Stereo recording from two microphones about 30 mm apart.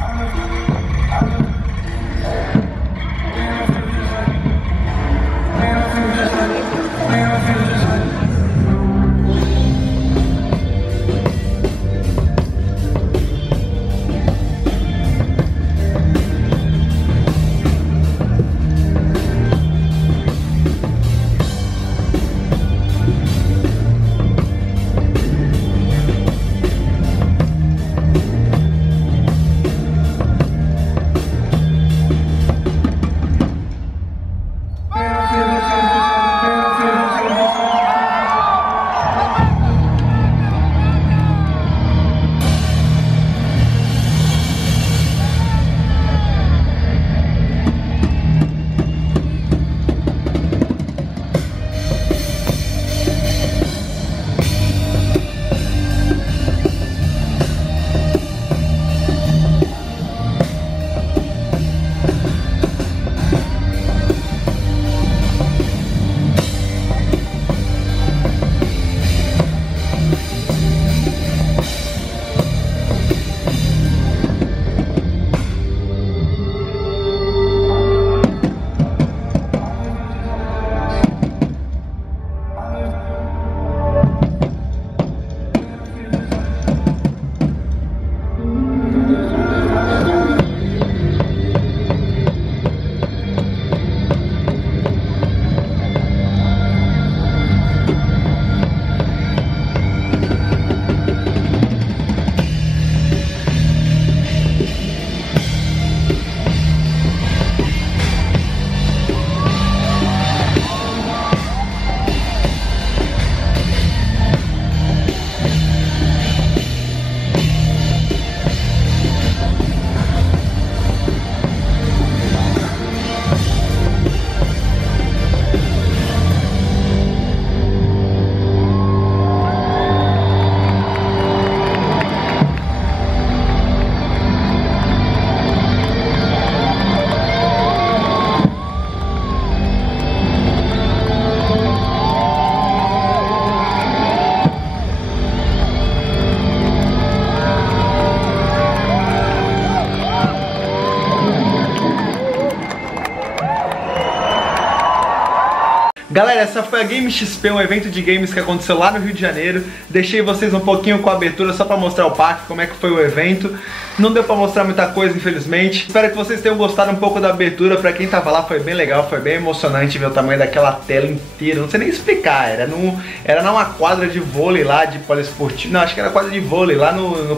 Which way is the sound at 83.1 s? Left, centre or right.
Centre.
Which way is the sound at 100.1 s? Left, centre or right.
Centre.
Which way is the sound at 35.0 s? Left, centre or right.
Centre.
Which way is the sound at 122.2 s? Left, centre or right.
Left.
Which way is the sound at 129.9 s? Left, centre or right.
Right.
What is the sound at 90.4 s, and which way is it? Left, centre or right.
Music, left.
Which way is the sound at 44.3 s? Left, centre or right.
Centre.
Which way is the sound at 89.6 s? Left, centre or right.
Left.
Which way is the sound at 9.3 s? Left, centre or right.
Left.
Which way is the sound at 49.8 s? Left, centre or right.
Centre.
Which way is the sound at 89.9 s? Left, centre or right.
Left.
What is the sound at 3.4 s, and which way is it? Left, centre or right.
Music, left.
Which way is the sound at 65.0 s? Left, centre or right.
Centre.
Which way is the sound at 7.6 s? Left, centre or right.
Left.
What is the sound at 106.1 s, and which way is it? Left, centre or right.
Music, centre.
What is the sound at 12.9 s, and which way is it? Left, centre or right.
Music, centre.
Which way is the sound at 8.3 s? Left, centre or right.
Left.